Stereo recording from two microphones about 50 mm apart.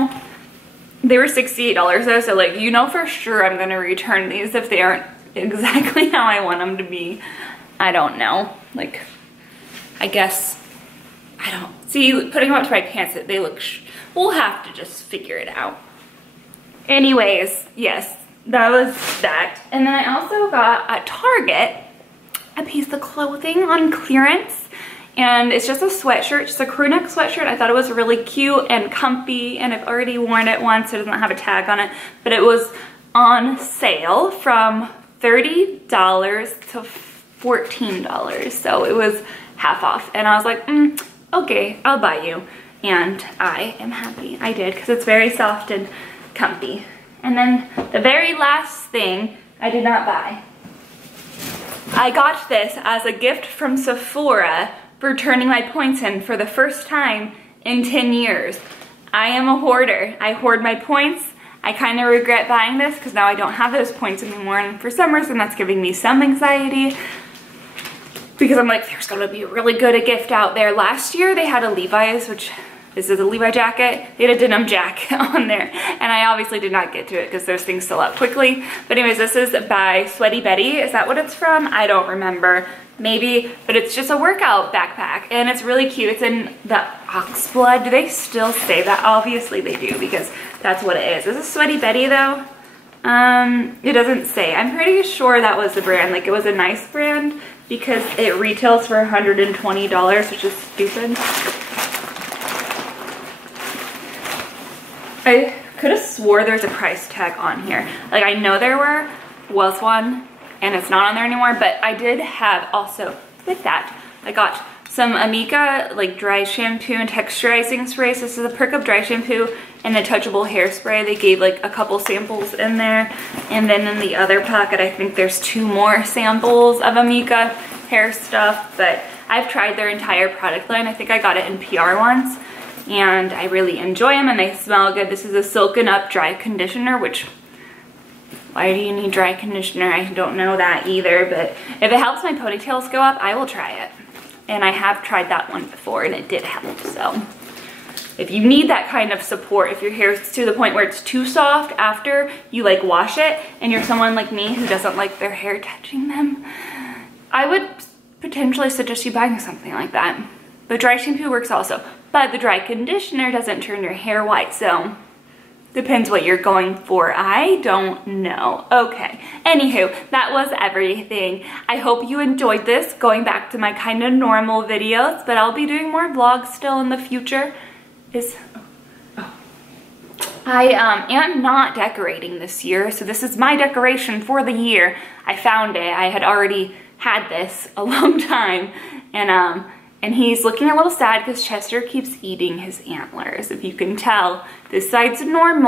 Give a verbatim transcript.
They were sixty-eight dollars though, so like, you know for sure I'm gonna return these if they aren't exactly how I want them to be. I don't know. Like, I guess, I don't. See, putting them up to my pants, they look, sh we'll have to just figure it out. Anyways, yes, that was that. And then I also got at Target a piece of clothing on clearance. And it's just a sweatshirt, just a crew neck sweatshirt. I thought it was really cute and comfy, and I've already worn it once, so it doesn't have a tag on it. But it was on sale from thirty dollars to fourteen dollars. So it was half off. And I was like, mm, okay, I'll buy you. And I am happy I did, because it's very soft and comfy. And then the very last thing I did not buy. I got this as a gift from Sephora for turning my points in for the first time in ten years. I am a hoarder. I hoard my points. I kind of regret buying this because now I don't have those points anymore, and for some reason that's giving me some anxiety because I'm like, there's gonna be really good a gift out there. Last year they had a Levi's, which this is a Levi jacket. They had a denim jacket on there, and I obviously did not get to it because those things sell out quickly. But anyways, this is by Sweaty Betty. Is that what it's from? I don't remember. Maybe, but it's just a workout backpack, and it's really cute. It's in the oxblood. Do they still say that? Obviously they do, because that's what it is. Is this Sweaty Betty though? Um, it doesn't say. I'm pretty sure that was the brand. Like, it was a nice brand because it retails for one hundred twenty dollars, which is stupid. I could have swore there's a price tag on here. Like, I know there were, was one, and it's not on there anymore, but I did have also, with that, I got some Amika like dry shampoo and texturizing sprays. This is a Perk Up dry shampoo and the Touchable hairspray. They gave like a couple samples in there. And then in the other packet, I think there's two more samples of Amika hair stuff, but I've tried their entire product line. I think I got it in P R once, and I really enjoy them and they smell good. This is a Silken Up dry conditioner, which, why do you need dry conditioner? I don't know that either, but if it helps my ponytails go up, I will try it. And I have tried that one before and it did help. So if you need that kind of support, if your hair is to the point where it's too soft after you like wash it, and you're someone like me who doesn't like their hair touching them, I would potentially suggest you buying something like that. But dry shampoo works also, but the dry conditioner doesn't turn your hair white, so depends what you're going for. I don't know. Okay. Anywho, that was everything. I hope you enjoyed this, going back to my kind of normal videos, but I'll be doing more vlogs still in the future. Is oh, oh. I um, am not decorating this year, so this is my decoration for the year. I found it. I had already had this a long time, and um, and he's looking a little sad because Chester keeps eating his antlers. If you can tell, this side's normal.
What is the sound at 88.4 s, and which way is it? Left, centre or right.
Speech, left.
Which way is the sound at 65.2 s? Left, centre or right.
Centre.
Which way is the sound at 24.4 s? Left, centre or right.
Centre.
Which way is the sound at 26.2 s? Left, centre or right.
Left.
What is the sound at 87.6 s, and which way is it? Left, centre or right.
A woman's voice, centre.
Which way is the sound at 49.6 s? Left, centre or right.
Left.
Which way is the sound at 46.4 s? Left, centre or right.
Left.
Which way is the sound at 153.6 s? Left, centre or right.
Right.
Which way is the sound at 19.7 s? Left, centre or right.
Left.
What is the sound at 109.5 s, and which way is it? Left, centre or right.
A woman's voice, centre.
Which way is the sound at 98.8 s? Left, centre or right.
Left.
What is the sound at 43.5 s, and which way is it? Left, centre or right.
Speech, centre.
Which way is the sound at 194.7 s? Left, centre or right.
Centre.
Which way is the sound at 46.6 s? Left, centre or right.
Left.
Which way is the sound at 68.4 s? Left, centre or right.
Centre.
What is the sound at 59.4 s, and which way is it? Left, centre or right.
A woman's voice, centre.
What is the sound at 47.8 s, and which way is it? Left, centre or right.
Speech, centre.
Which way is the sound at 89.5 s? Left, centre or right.
Centre.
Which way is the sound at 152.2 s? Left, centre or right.
Centre.